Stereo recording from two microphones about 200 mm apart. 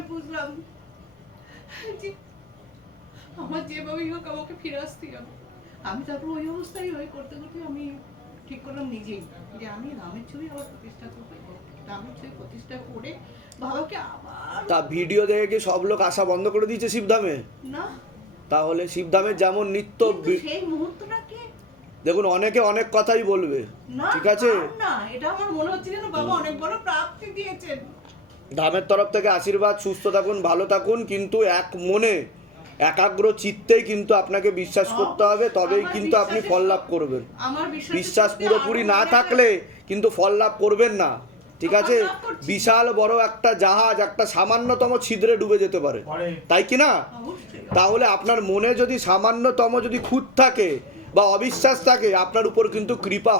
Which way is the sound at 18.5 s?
35° right (ahead or behind).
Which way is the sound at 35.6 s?
30° right (ahead or behind).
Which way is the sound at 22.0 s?
35° right (ahead or behind).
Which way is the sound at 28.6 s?
30° right (ahead or behind).